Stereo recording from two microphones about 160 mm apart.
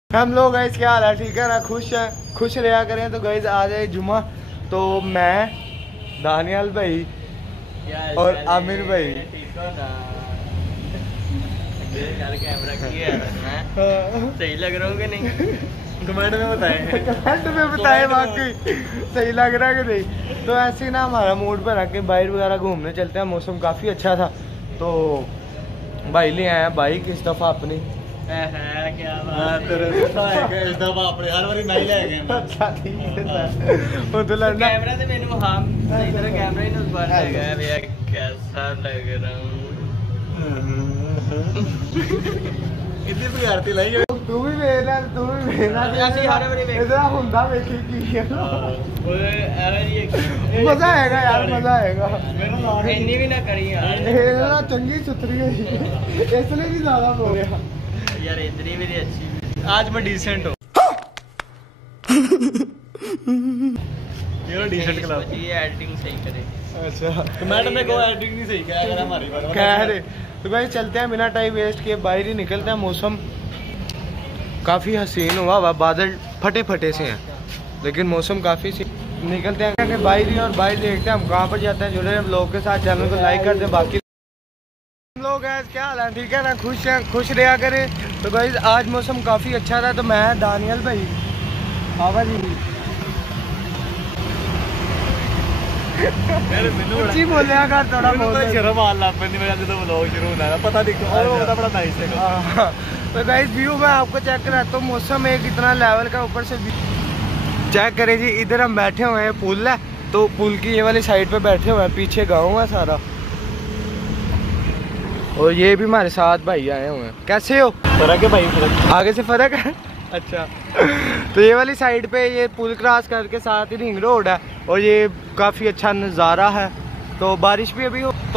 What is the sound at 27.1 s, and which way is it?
Speech, 25° left (ahead or behind).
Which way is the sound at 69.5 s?
10° right (ahead or behind).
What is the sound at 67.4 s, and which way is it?
Speech, 40° left (ahead or behind).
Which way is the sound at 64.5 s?
15° right (ahead or behind).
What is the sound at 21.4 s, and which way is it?
Speech, 5° left (ahead or behind).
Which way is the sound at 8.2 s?
15° left (ahead or behind).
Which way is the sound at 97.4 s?
10° right (ahead or behind).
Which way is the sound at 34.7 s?
60° right (ahead or behind).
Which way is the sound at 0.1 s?
Centre (ahead or behind).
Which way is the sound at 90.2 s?
15° right (ahead or behind).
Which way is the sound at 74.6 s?
5° left (ahead or behind).